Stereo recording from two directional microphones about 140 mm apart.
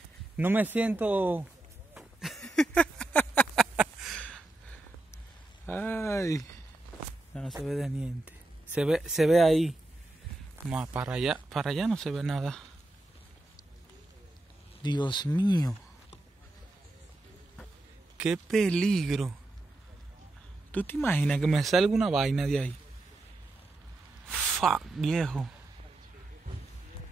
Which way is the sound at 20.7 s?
15° left (ahead or behind).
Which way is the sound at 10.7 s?
10° right (ahead or behind).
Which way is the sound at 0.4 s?
15° right (ahead or behind).